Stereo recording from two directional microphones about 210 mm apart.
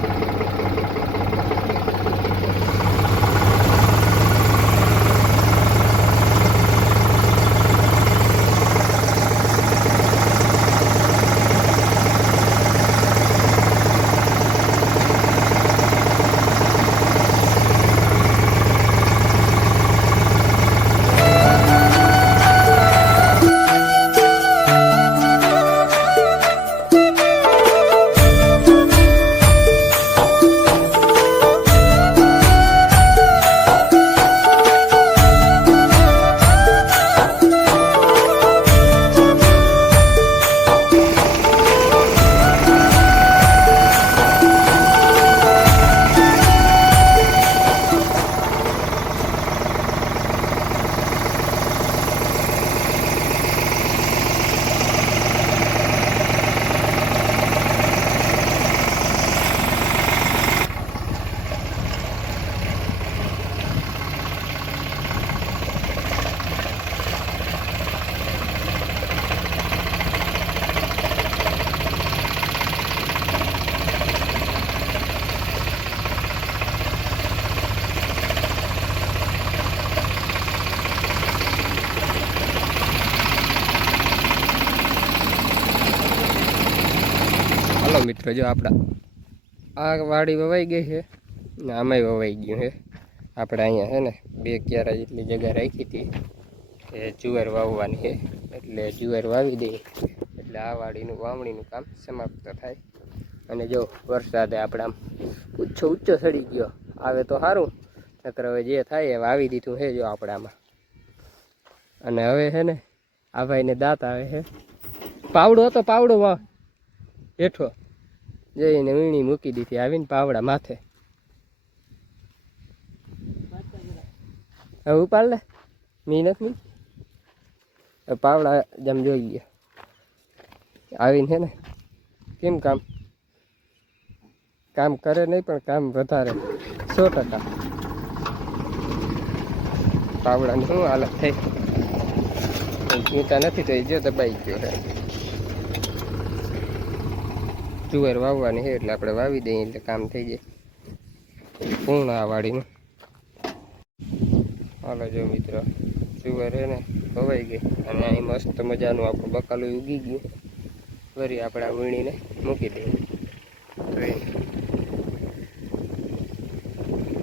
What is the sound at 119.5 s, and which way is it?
Speech, centre (ahead or behind).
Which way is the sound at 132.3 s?
10° right (ahead or behind).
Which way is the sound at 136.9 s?
20° right (ahead or behind).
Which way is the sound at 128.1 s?
15° right (ahead or behind).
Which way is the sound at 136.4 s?
5° left (ahead or behind).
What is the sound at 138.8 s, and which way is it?
Vehicle, 5° right (ahead or behind).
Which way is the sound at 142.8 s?
20° left (ahead or behind).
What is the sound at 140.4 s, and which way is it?
Speech, 10° right (ahead or behind).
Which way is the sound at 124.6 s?
10° right (ahead or behind).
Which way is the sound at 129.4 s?
5° right (ahead or behind).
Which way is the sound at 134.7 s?
10° right (ahead or behind).